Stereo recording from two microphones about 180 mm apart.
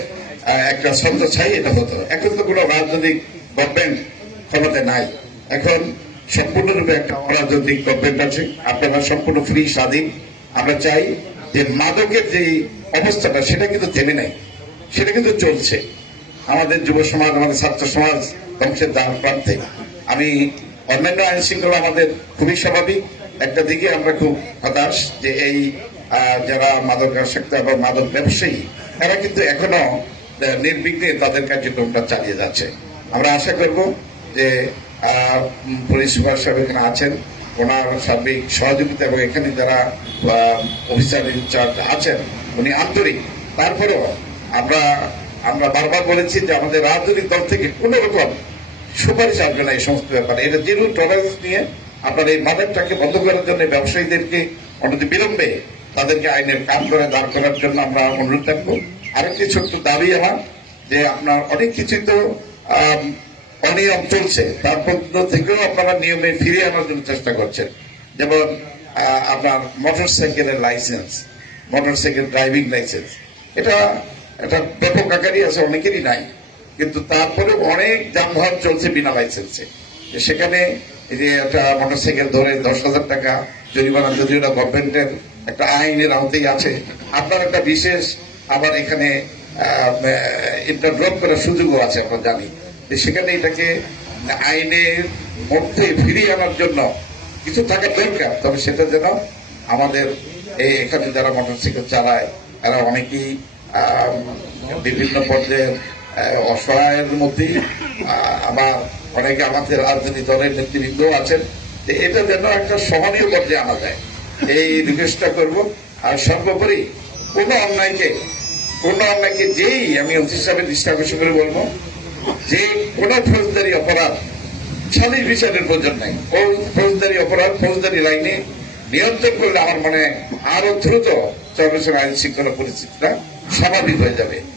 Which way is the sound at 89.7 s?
60° left (ahead or behind).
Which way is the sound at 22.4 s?
55° left (ahead or behind).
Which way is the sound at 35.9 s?
60° left (ahead or behind).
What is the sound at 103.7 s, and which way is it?
Speech, 60° left (ahead or behind).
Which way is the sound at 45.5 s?
55° left (ahead or behind).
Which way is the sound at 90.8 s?
60° left (ahead or behind).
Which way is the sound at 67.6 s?
55° left (ahead or behind).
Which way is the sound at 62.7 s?
55° left (ahead or behind).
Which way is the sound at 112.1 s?
60° left (ahead or behind).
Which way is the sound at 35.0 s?
60° left (ahead or behind).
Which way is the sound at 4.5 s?
55° left (ahead or behind).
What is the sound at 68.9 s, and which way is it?
A man's voice, 60° left (ahead or behind).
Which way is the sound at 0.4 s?
55° left (ahead or behind).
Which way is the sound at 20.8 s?
55° left (ahead or behind).